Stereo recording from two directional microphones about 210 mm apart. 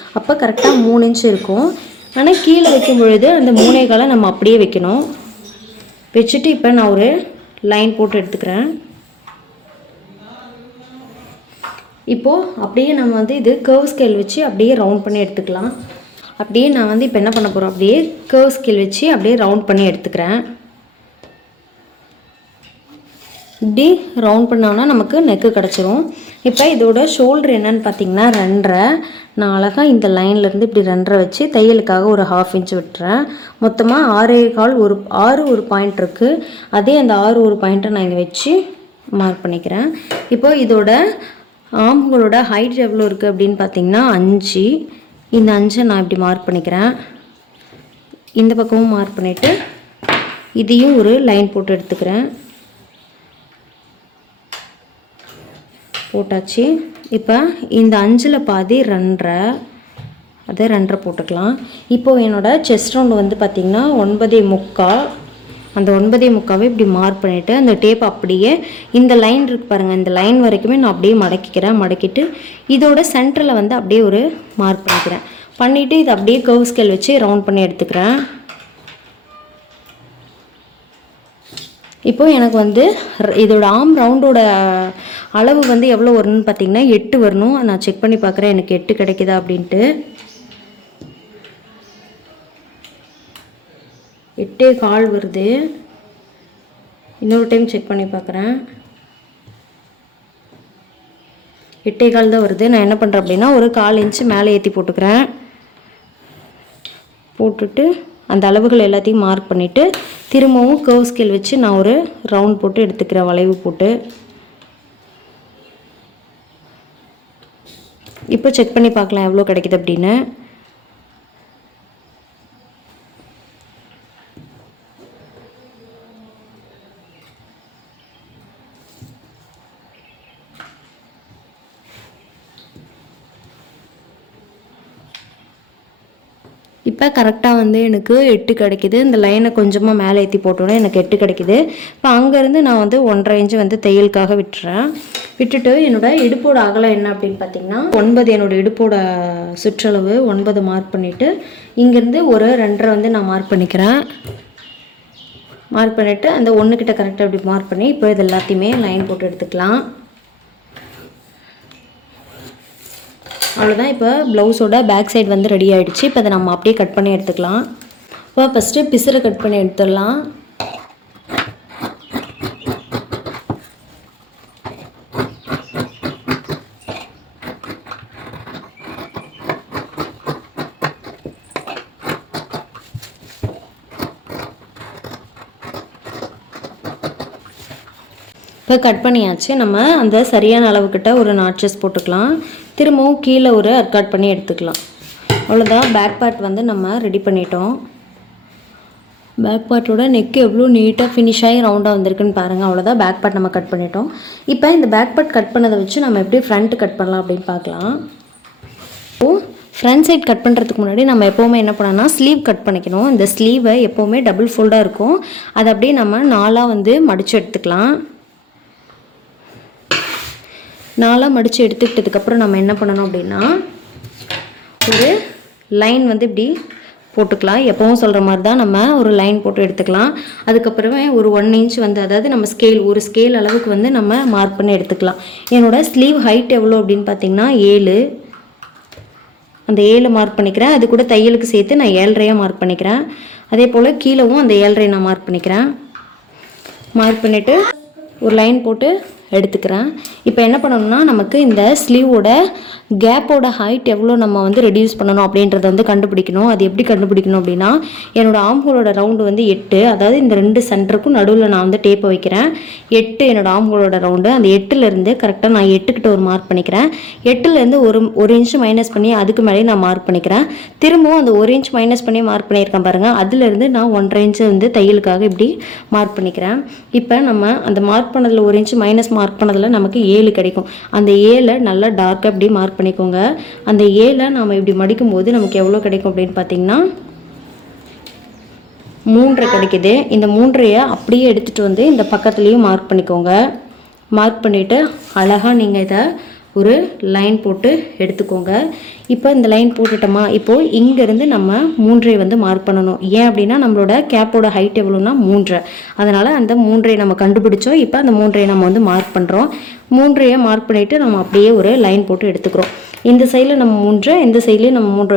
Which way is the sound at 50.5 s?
40° left (ahead or behind).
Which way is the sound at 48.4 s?
50° left (ahead or behind).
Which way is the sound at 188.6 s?
30° left (ahead or behind).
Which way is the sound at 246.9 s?
40° left (ahead or behind).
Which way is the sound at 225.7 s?
40° left (ahead or behind).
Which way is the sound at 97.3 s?
50° left (ahead or behind).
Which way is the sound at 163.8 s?
45° left (ahead or behind).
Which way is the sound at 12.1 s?
50° left (ahead or behind).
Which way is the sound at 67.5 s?
40° left (ahead or behind).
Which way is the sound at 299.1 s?
30° left (ahead or behind).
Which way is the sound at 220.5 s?
35° left (ahead or behind).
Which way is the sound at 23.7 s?
30° left (ahead or behind).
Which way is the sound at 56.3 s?
40° left (ahead or behind).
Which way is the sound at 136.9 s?
55° left (ahead or behind).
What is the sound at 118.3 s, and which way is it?
Speech, 35° left (ahead or behind).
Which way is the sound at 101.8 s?
50° left (ahead or behind).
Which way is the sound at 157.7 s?
50° left (ahead or behind).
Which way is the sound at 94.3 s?
50° left (ahead or behind).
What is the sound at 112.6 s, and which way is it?
Speech, 30° left (ahead or behind).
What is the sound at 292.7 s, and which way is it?
A woman's voice, 25° left (ahead or behind).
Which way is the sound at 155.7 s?
55° left (ahead or behind).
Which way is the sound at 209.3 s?
30° left (ahead or behind).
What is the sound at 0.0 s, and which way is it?
A woman's voice, 20° left (ahead or behind).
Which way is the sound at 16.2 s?
30° left (ahead or behind).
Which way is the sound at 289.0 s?
40° left (ahead or behind).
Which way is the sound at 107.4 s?
30° left (ahead or behind).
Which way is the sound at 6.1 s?
35° left (ahead or behind).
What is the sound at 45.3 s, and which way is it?
A woman's voice, 45° left (ahead or behind).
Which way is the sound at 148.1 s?
45° left (ahead or behind).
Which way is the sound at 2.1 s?
30° left (ahead or behind).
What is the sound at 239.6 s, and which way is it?
A woman's voice, 35° left (ahead or behind).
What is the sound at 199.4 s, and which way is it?
A woman's voice, 25° left (ahead or behind).